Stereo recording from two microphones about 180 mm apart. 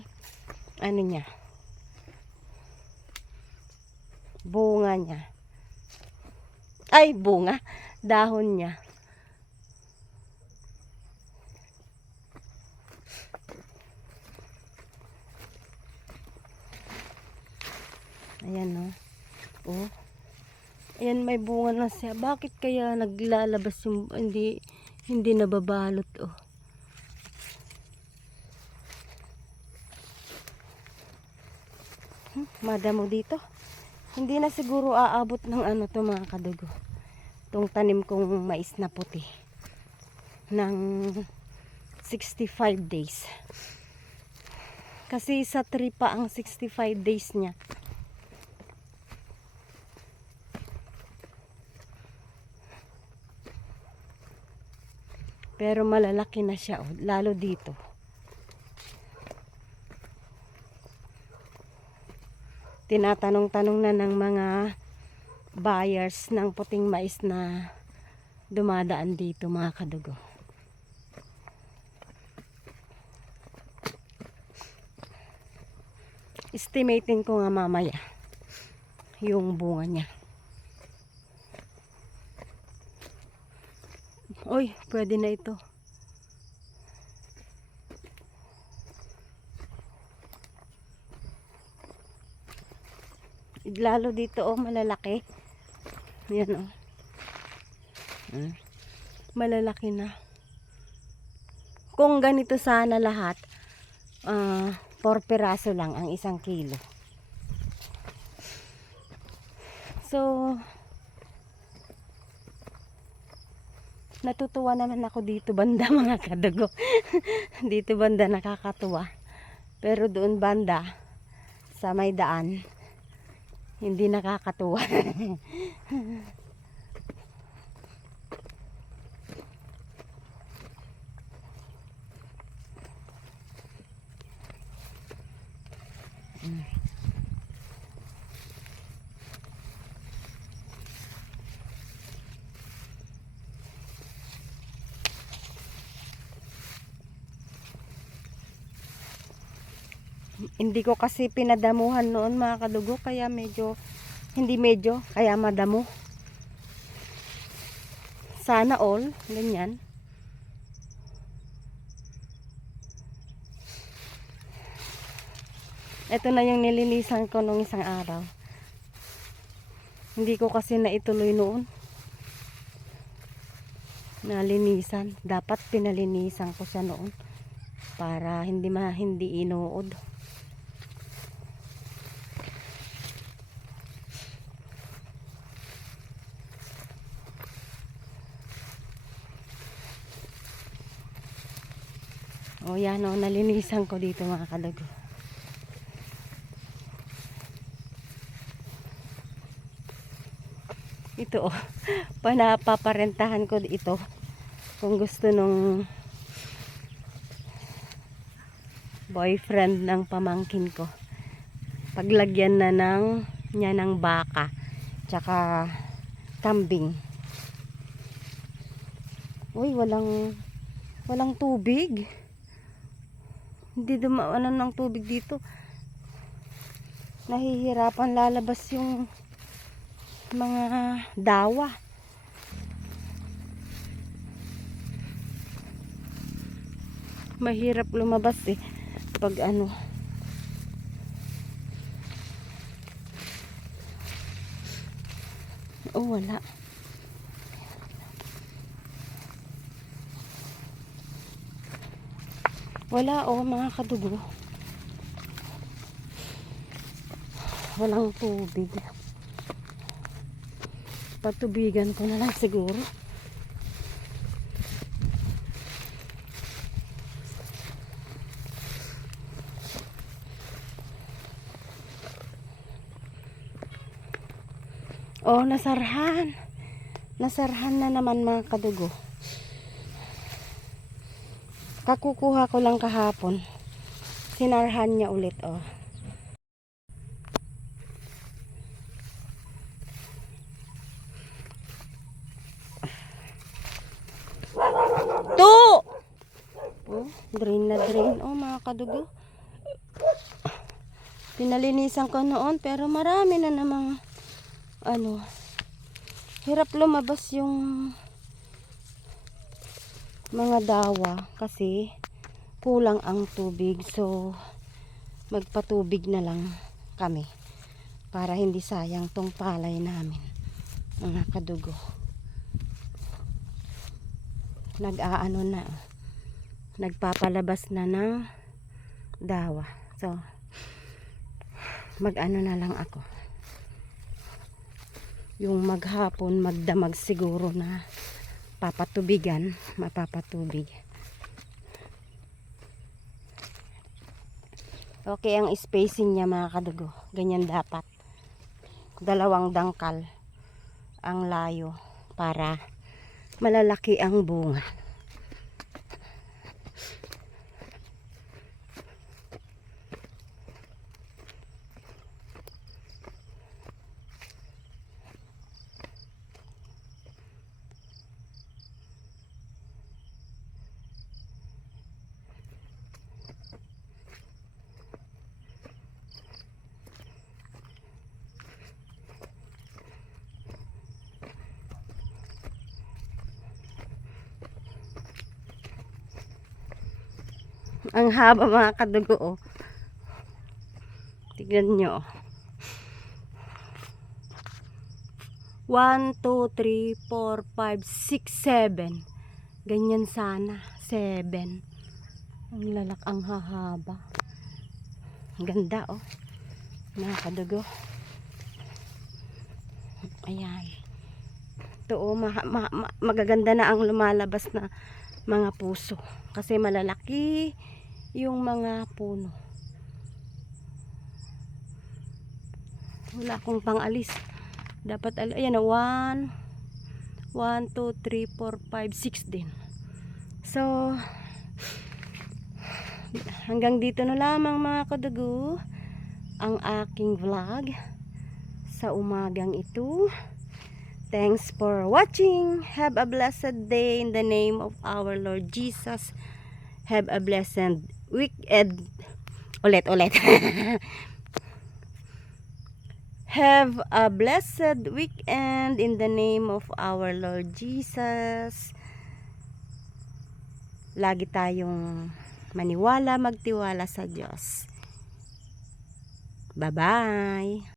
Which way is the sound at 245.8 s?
25° left (ahead or behind).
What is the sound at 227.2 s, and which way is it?
Speech, 10° left (ahead or behind).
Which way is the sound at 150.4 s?
10° left (ahead or behind).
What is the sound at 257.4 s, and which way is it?
Wild animals, centre (ahead or behind).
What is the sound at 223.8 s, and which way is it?
Speech, 10° left (ahead or behind).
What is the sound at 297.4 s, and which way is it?
Speech, 10° left (ahead or behind).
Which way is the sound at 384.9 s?
Centre (ahead or behind).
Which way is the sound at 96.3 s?
10° left (ahead or behind).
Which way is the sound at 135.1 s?
Centre (ahead or behind).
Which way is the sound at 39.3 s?
10° left (ahead or behind).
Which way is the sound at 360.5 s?
Centre (ahead or behind).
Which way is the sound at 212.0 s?
10° left (ahead or behind).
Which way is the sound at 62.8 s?
5° left (ahead or behind).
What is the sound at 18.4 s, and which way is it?
Speech, 10° left (ahead or behind).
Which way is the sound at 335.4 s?
20° left (ahead or behind).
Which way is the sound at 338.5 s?
15° left (ahead or behind).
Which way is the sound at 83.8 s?
Centre (ahead or behind).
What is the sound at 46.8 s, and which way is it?
Speech, centre (ahead or behind).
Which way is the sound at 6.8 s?
Centre (ahead or behind).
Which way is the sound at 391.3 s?
Centre (ahead or behind).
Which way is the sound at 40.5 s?
5° left (ahead or behind).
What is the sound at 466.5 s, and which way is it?
A woman's voice, centre (ahead or behind).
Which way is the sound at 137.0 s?
5° right (ahead or behind).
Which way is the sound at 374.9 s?
5° left (ahead or behind).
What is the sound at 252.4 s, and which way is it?
Speech, centre (ahead or behind).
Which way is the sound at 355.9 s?
20° left (ahead or behind).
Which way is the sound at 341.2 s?
5° right (ahead or behind).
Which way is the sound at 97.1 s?
10° right (ahead or behind).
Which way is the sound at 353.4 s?
10° left (ahead or behind).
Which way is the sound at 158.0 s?
Centre (ahead or behind).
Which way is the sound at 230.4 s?
5° left (ahead or behind).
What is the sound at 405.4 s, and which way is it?
Speech, centre (ahead or behind).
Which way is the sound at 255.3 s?
15° right (ahead or behind).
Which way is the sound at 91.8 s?
5° right (ahead or behind).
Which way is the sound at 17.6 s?
5° left (ahead or behind).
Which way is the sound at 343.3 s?
15° right (ahead or behind).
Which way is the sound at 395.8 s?
5° left (ahead or behind).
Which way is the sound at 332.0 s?
15° left (ahead or behind).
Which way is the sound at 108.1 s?
Centre (ahead or behind).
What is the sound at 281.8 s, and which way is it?
Speech, 20° left (ahead or behind).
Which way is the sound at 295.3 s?
25° left (ahead or behind).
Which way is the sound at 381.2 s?
Centre (ahead or behind).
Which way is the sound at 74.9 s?
Centre (ahead or behind).